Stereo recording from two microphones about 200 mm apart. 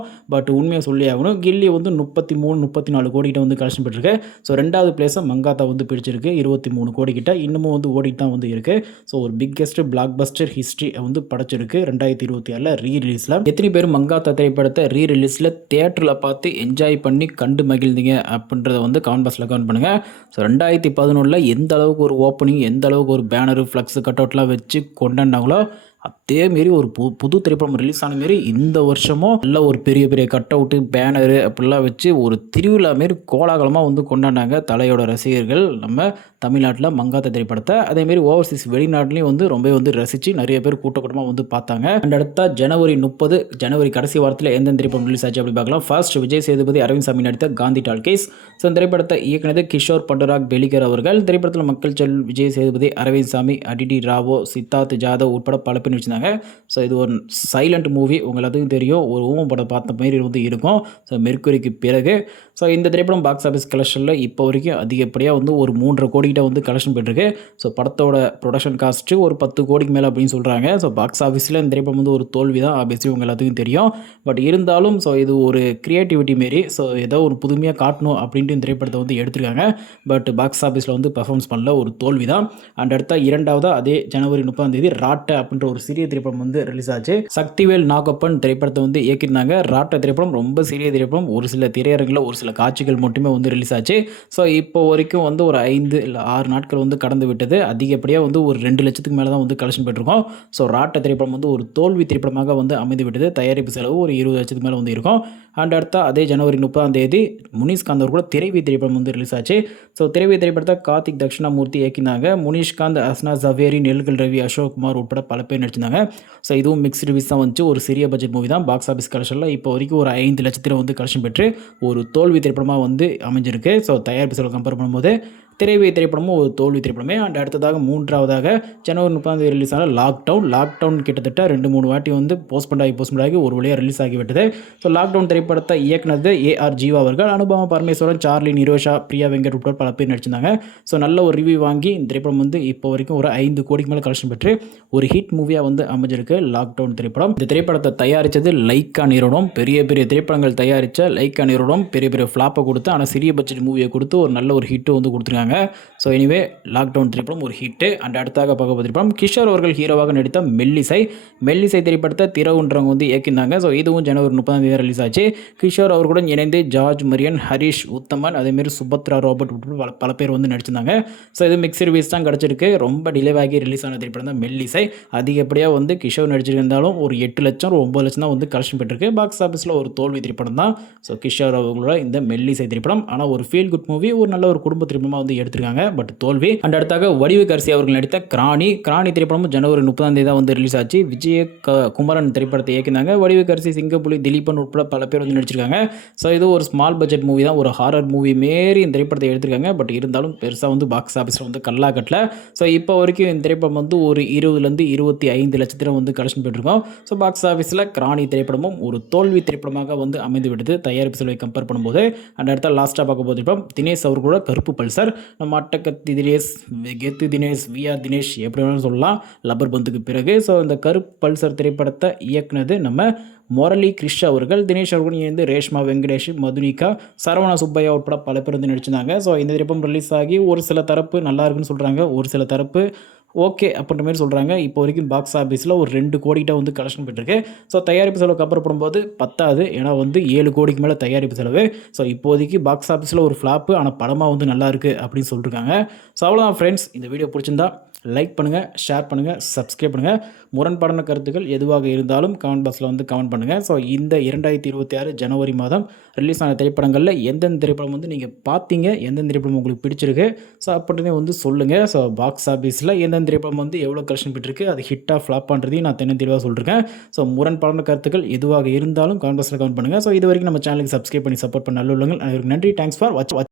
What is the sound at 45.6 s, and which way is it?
Speech, 45° right (ahead or behind).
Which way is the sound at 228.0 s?
40° right (ahead or behind).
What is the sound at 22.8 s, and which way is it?
Speech, 50° right (ahead or behind).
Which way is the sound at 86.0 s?
15° right (ahead or behind).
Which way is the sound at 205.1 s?
45° right (ahead or behind).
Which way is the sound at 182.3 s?
45° right (ahead or behind).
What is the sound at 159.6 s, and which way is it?
Speech, 50° right (ahead or behind).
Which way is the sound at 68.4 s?
50° right (ahead or behind).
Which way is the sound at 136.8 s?
45° right (ahead or behind).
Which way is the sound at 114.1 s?
45° right (ahead or behind).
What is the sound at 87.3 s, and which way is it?
Speech, 50° right (ahead or behind).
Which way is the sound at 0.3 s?
45° right (ahead or behind).